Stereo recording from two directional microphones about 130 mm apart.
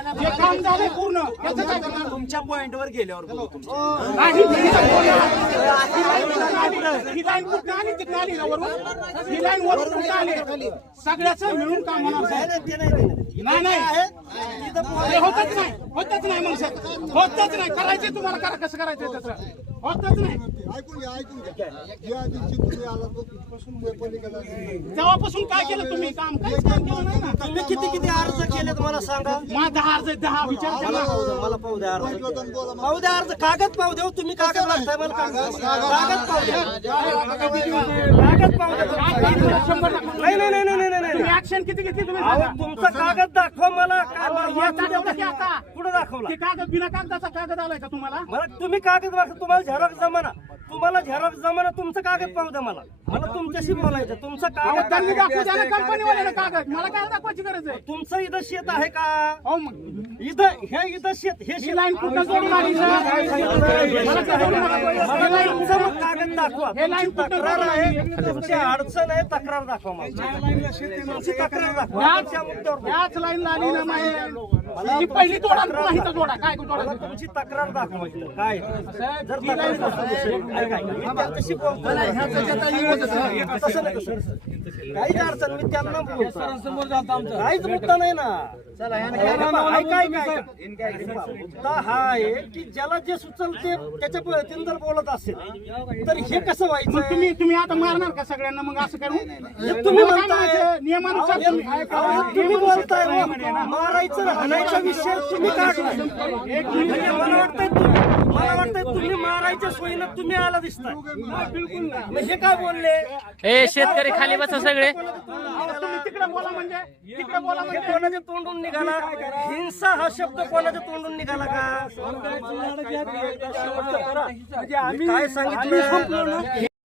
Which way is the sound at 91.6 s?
30° left (ahead or behind).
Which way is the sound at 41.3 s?
20° right (ahead or behind).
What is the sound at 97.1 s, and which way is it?
A man's voice, 10° right (ahead or behind).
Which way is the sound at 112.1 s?
40° left (ahead or behind).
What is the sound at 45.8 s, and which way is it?
A man's voice, 15° left (ahead or behind).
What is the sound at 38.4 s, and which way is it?
Speech, 5° left (ahead or behind).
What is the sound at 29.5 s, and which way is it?
A man's voice, 40° right (ahead or behind).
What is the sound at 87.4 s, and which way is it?
Speech, 35° left (ahead or behind).